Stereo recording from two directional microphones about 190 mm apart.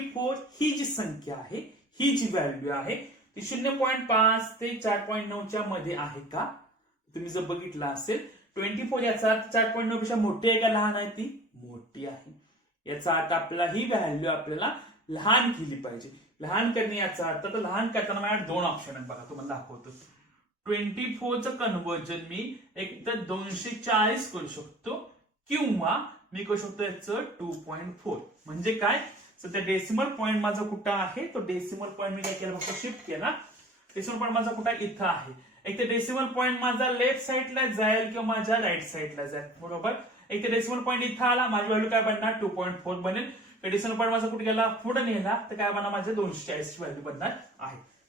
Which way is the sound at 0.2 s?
20° left (ahead or behind).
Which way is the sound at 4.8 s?
15° left (ahead or behind).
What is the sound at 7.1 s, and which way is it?
Speech, 20° left (ahead or behind).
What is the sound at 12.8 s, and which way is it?
Speech, 25° left (ahead or behind).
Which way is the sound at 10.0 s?
20° left (ahead or behind).